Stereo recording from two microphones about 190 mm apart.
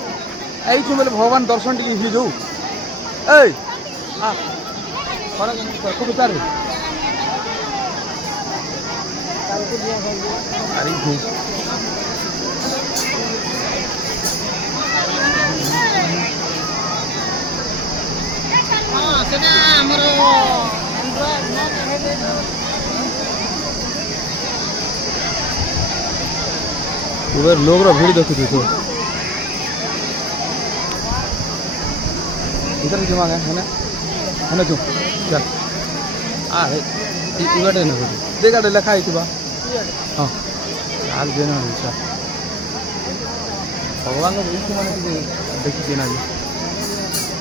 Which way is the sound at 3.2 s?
15° right (ahead or behind).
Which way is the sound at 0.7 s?
15° right (ahead or behind).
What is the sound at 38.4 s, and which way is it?
Speech, 20° right (ahead or behind).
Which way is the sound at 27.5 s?
15° left (ahead or behind).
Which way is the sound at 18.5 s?
60° right (ahead or behind).